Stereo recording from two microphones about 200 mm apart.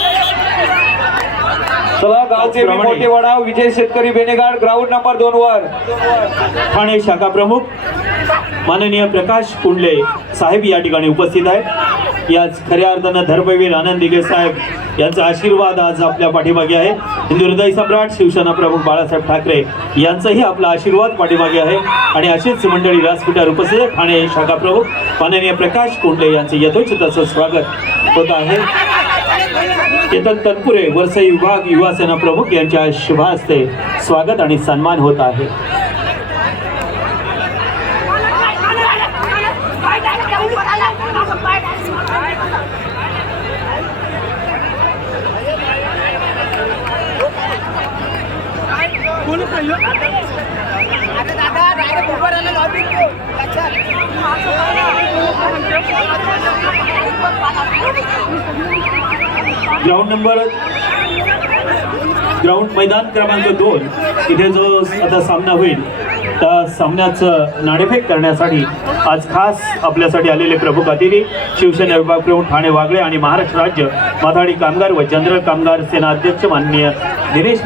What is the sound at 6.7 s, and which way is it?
A man's voice, 35° left (ahead or behind).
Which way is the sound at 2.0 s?
35° left (ahead or behind).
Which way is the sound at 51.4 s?
45° left (ahead or behind).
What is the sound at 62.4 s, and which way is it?
A man's voice, 60° left (ahead or behind).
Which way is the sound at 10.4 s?
35° left (ahead or behind).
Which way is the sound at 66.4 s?
30° left (ahead or behind).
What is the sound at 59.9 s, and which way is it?
A man's voice, 55° left (ahead or behind).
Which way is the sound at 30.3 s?
35° left (ahead or behind).